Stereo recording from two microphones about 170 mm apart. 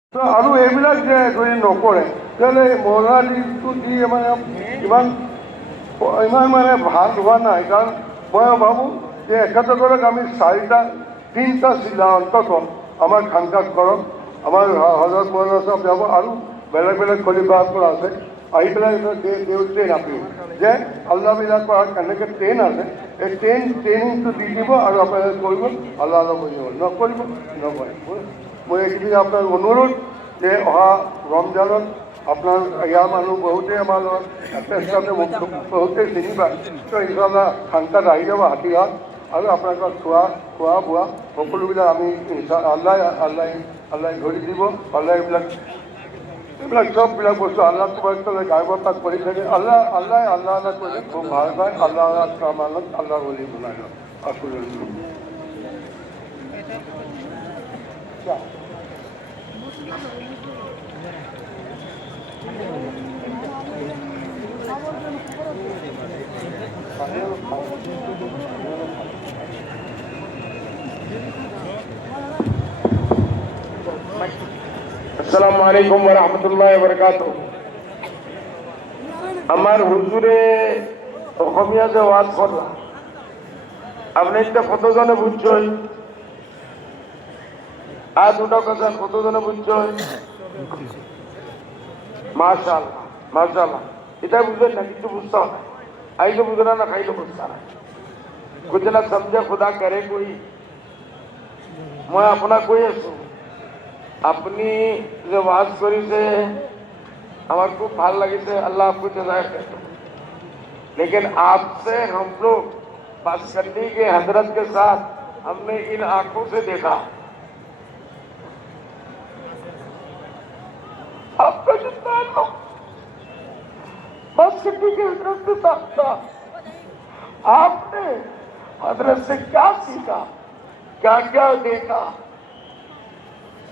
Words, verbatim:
আৰু এইবিলাক যে যদি নকৰে তেতিয়াহ'লে মনালীটো দি মানে ইমান ইমান মানে ভাল হোৱা নাই। কাৰণ মই ভাবোঁ যে এখেতসকলক আমি চাৰিটা তিনিটা জিলা অন্তত আমাৰ খানকাত কৰক, আমাৰ হজৰত মৌলানা চাহেব যাব আৰু বেলেগ বেলেগ খলিফাৰ পৰা আছে আহি পেলাই তেওঁ ট্ৰেইন আপি যে আল্লাহবিলাকৰ কেনেকৈ ট্ৰেইন আছে এই ট্ৰেইন ট্ৰেইনিংটো দি দিব আৰু আপোনালোকে কৰিব, আল্লাহ আল্লাহ কৰিব, নকৰিব নকৰে। মই এইখিনি আপোনাৰ অনুৰোধ যে অহা ৰমজানত আপোনাৰ ইয়াৰ মানুহ বহুতেই আমাৰ লগত এটেষ্টাতে বহুতেই চিনি পায়, তো ইনশাল্লাহ খানকাত আহি যাব হাতীঘাট আৰু আপোনালোকৰ খোৱা খোৱা বোৱা সকলোবিলাক আমি আল্লাহ আল্লাহ আল্লাহ ধৰি দিব। আল্লাহ এইবিলাক এইবিলাক চববিলাক বস্তু আল্লাহ তোমাক গাইব তাক কৰি থাকে। আল্লাহ আল্লাহ আল্লাহ আল্লাহ কৰি খুব ভাল পায়। আল্লাহ আল্লাহ মানত আল্লাহ বুলি বনাই লয় আসলে আসসালামু আলাইকুম ওয়া রাহমাতুল্লাহি ওয়া বারাকাতুহু। আমার হুজুরে অসমীয়া যে ওয়াজ করলা আপনি একটা কতজনে বুঝছই? আর দুটা কথা কতজনে বুঝছই? মাশাআল্লাহ মাশাআল্লাহ। এটা বুঝলেন না কিছু বুঝতে হবে, আইলে বুঝনা না খাইলে বুঝতে না। कुछ ना समझे खुदा करे कोई। मैं अपना कोई आसो अपनी जो वाज करी से हमारे को ভাল लगे अल्लाह आपको जज़ाय करे। लेकिन आपसे हम लोग बासकंडी के हजरत के साथ हमने इन आंखों से देखा आपका जितना लोग बासकंडी के हजरत के साथ था, आपने हजरत से क्या सीखा, क्या क्या देखा।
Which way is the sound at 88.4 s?
30° left (ahead or behind).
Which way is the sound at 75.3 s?
35° left (ahead or behind).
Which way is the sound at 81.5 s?
20° left (ahead or behind).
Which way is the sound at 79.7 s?
45° left (ahead or behind).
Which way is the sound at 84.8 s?
20° left (ahead or behind).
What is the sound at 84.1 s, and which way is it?
A man's voice, 10° left (ahead or behind).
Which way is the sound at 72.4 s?
15° left (ahead or behind).